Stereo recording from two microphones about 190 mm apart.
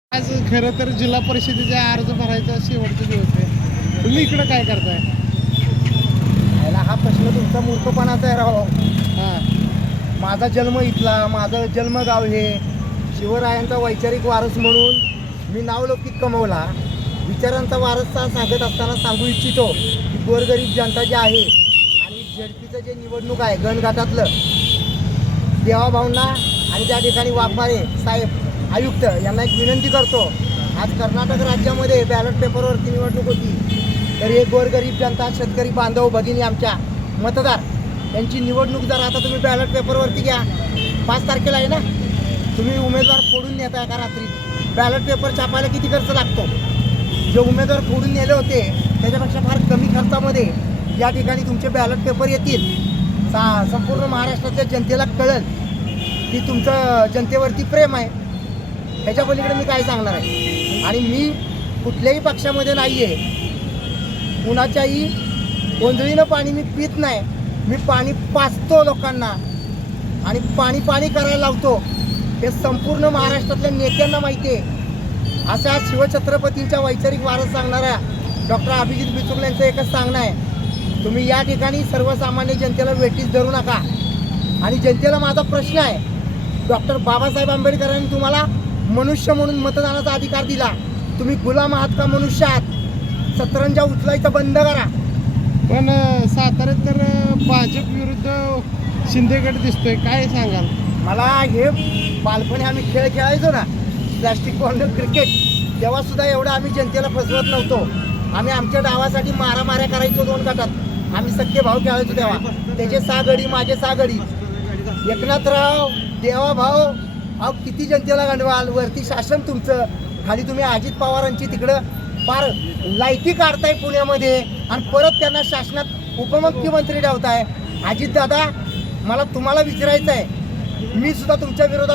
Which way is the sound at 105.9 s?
20° right (ahead or behind).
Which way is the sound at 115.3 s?
20° right (ahead or behind).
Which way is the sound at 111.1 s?
20° right (ahead or behind).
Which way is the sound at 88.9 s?
25° right (ahead or behind).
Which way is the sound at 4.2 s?
55° right (ahead or behind).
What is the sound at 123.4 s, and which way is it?
Speech, 20° right (ahead or behind).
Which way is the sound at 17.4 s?
20° right (ahead or behind).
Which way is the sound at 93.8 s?
Centre (ahead or behind).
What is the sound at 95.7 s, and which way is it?
Speech, 50° right (ahead or behind).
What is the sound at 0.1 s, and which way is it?
Speech, 55° right (ahead or behind).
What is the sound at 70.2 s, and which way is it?
Speech, 25° right (ahead or behind).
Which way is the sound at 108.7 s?
20° right (ahead or behind).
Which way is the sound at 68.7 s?
5° right (ahead or behind).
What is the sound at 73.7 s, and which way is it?
Speech, 25° right (ahead or behind).